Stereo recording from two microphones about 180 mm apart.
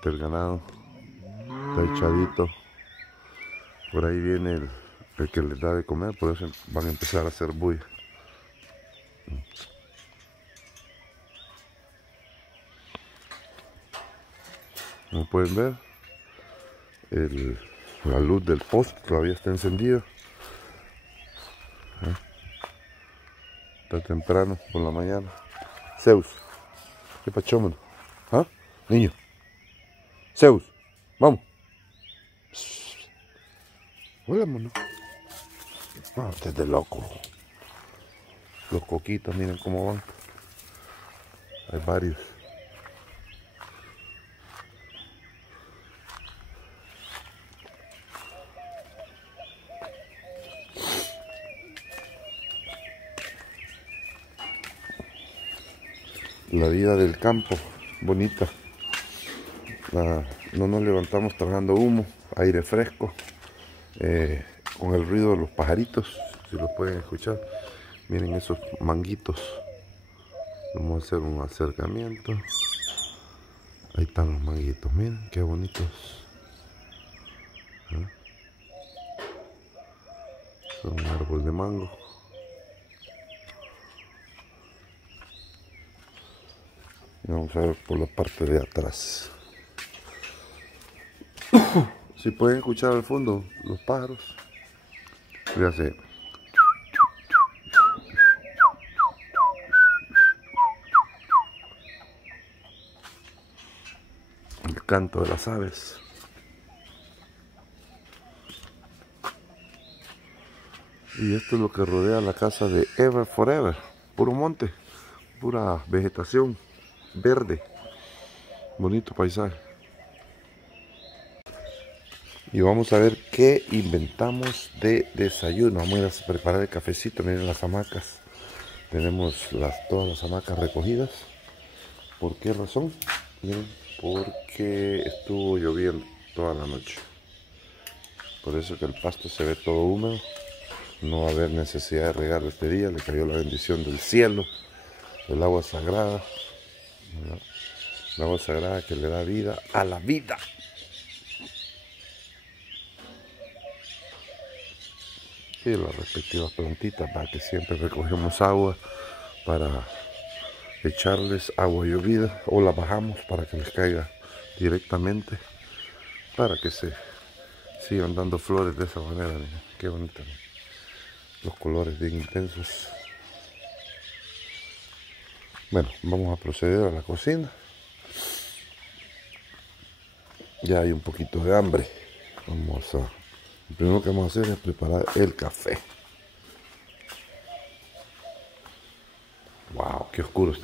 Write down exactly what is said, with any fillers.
del ganado está echadito. Por ahí viene el, el que les da de comer, por eso van a empezar a hacer bulla. Como pueden ver, el, la luz del poste todavía está encendida. Está temprano por la mañana. Zeus, ¿qué pachómeno? ¿Ah? Niño. Zeus, vamos. Hola, mono. Ah, este es de loco. Los coquitos, miren cómo van. Hay varios. La vida del campo, bonita. La, no nos levantamos tragando humo, aire fresco, eh, con el ruido de los pajaritos, si los pueden escuchar. Miren esos manguitos. Vamos a hacer un acercamiento. Ahí están los manguitos, miren qué bonitos. ¿Eh? Son un árbol de mango. Vamos a ver por la parte de atrás. Si pueden escuchar al fondo los pájaros. Fíjense. El canto de las aves. Y esto es lo que rodea la casa de Ever Forever. Puro monte, pura vegetación verde, bonito paisaje. Y vamos a ver qué inventamos de desayuno. Vamos a ir a preparar el cafecito. Miren las hamacas, tenemos las, todas las hamacas recogidas. ¿Por qué razón? Miren, porque estuvo lloviendo toda la noche, por eso que el pasto se ve todo húmedo. No va a haber necesidad de regar este día, le cayó la bendición del cielo, el agua sagrada. La agua sagrada que le da vida a la vida. Y las respectivas plantitas, para que siempre recogemos agua para echarles agua llovida, o la bajamos para que les caiga directamente, para que se sigan dando flores de esa manera. Miren, qué bonito, ¿no? Los colores bien intensos. Bueno, vamos a proceder a la cocina. Ya hay un poquito de hambre. Vamos a... Lo primero que vamos a hacer es preparar el café. Wow, qué oscuro está.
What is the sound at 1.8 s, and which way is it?
Livestock, 30° left (ahead or behind).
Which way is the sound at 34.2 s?
Centre (ahead or behind).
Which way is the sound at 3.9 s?
10° left (ahead or behind).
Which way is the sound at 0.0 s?
5° left (ahead or behind).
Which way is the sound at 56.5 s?
25° left (ahead or behind).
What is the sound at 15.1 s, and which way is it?
Speech, centre (ahead or behind).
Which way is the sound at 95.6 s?
5° left (ahead or behind).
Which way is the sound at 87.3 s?
10° left (ahead or behind).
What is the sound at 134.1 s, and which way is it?
Speech, 10° left (ahead or behind).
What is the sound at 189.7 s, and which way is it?
Speech, centre (ahead or behind).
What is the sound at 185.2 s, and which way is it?
Speech, 15° left (ahead or behind).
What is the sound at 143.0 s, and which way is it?
Speech, 15° left (ahead or behind).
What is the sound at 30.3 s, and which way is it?
Speech, 10° left (ahead or behind).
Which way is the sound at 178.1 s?
20° left (ahead or behind).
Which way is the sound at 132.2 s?
30° left (ahead or behind).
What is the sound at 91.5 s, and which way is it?
Speech, 40° left (ahead or behind).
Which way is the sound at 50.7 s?
20° left (ahead or behind).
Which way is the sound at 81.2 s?
10° left (ahead or behind).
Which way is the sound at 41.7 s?
20° left (ahead or behind).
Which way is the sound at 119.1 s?
Centre (ahead or behind).